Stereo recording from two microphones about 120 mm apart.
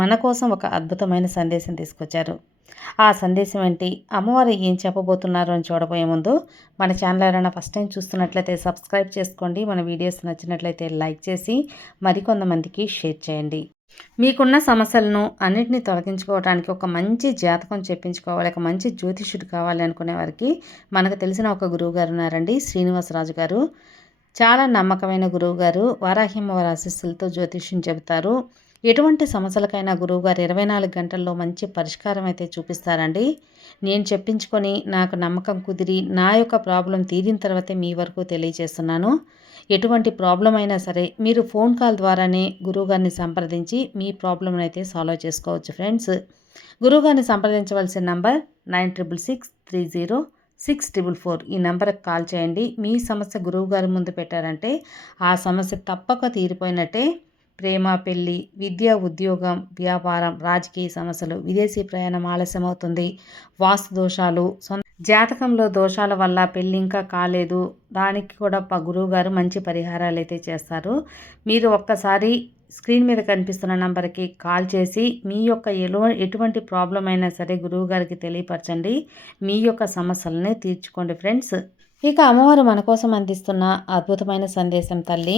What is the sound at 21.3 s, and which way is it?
A woman's voice, 25° left (ahead or behind).